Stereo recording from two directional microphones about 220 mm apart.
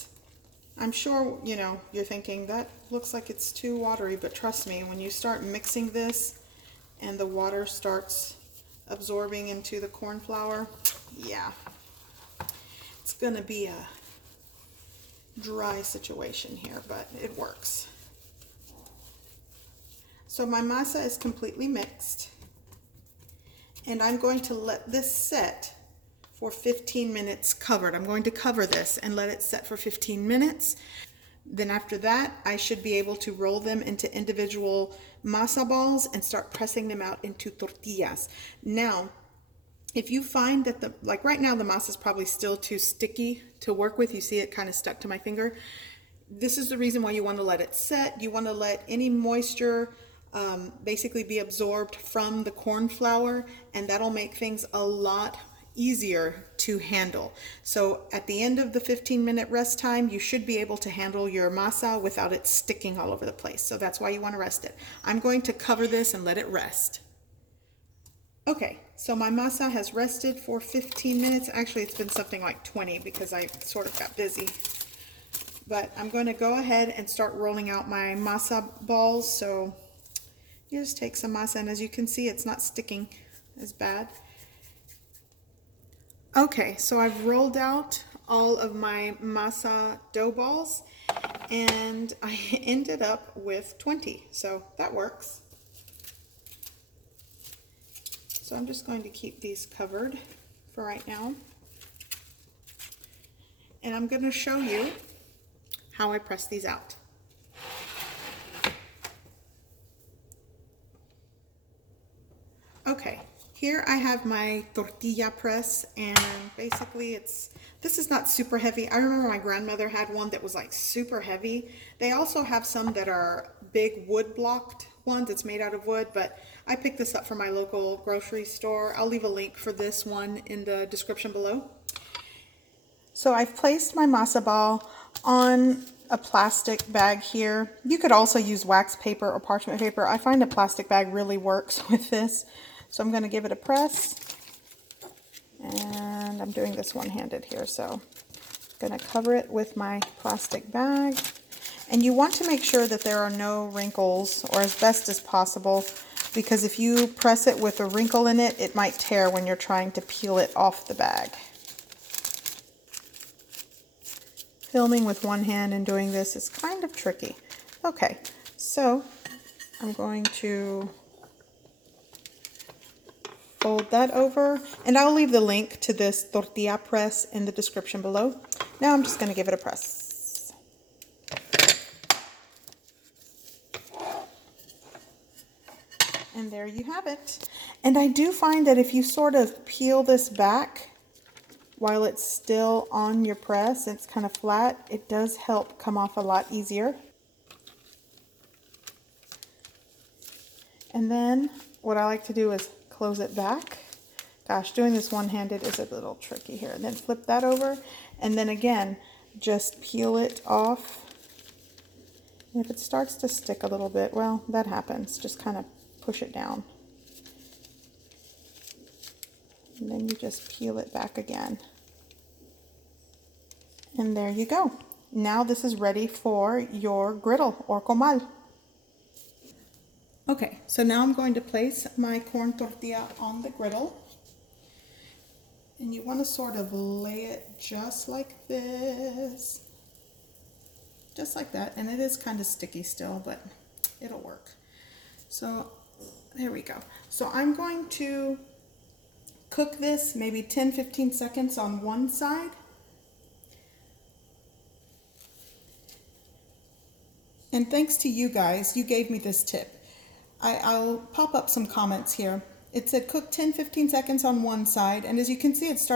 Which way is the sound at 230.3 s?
35° left (ahead or behind).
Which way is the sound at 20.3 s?
45° right (ahead or behind).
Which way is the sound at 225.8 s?
20° right (ahead or behind).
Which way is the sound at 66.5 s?
55° right (ahead or behind).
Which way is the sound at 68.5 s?
40° right (ahead or behind).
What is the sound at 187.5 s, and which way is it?
Speech, 15° right (ahead or behind).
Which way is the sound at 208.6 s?
5° right (ahead or behind).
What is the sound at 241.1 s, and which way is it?
A woman's voice, 45° left (ahead or behind).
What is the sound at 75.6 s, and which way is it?
Speech, 40° right (ahead or behind).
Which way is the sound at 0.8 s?
45° right (ahead or behind).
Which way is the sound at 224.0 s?
20° right (ahead or behind).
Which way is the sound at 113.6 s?
50° right (ahead or behind).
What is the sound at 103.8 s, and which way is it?
Speech, 40° right (ahead or behind).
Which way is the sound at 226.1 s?
5° right (ahead or behind).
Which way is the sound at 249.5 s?
40° left (ahead or behind).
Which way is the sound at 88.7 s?
55° right (ahead or behind).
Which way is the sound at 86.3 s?
50° right (ahead or behind).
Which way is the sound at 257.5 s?
45° left (ahead or behind).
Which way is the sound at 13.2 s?
40° right (ahead or behind).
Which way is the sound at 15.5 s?
40° right (ahead or behind).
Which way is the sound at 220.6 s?
15° right (ahead or behind).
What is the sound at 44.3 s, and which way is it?
Speech, 50° right (ahead or behind).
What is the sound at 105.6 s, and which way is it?
Speech, 55° right (ahead or behind).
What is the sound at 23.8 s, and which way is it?
Speech, 45° right (ahead or behind).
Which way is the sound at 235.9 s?
45° left (ahead or behind).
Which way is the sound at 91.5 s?
55° right (ahead or behind).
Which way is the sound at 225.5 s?
5° right (ahead or behind).